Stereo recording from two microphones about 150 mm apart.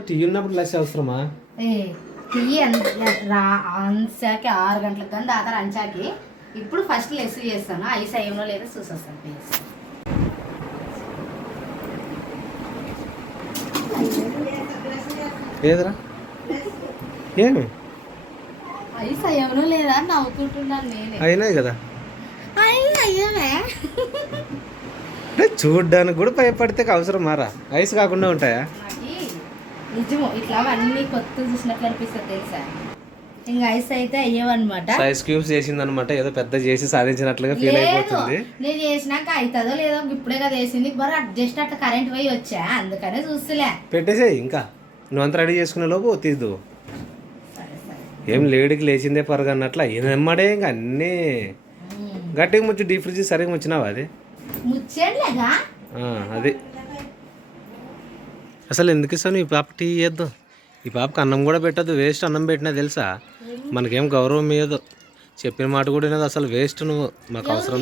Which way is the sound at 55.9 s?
10° left (ahead or behind).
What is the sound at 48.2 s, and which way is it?
A man's voice, 15° left (ahead or behind).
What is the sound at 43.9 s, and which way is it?
Speech, 20° left (ahead or behind).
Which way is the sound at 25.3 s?
25° left (ahead or behind).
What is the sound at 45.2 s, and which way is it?
A man's voice, 10° left (ahead or behind).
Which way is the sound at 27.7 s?
30° left (ahead or behind).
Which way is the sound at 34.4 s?
5° left (ahead or behind).